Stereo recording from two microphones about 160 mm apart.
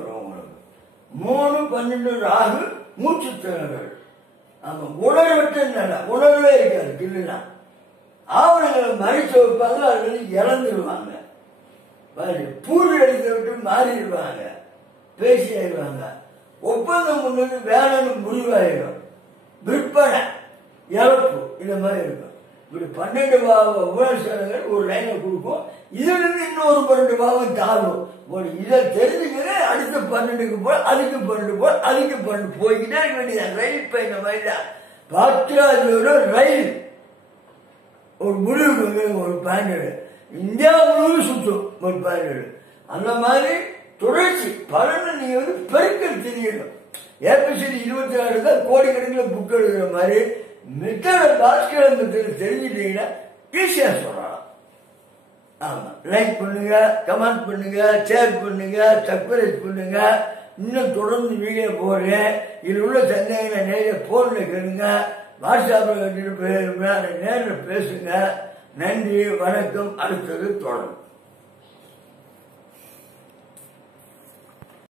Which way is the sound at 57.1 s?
Centre (ahead or behind).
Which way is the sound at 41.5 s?
15° right (ahead or behind).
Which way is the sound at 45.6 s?
15° right (ahead or behind).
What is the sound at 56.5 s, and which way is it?
Speech, 15° right (ahead or behind).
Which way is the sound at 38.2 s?
15° right (ahead or behind).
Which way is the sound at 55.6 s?
15° right (ahead or behind).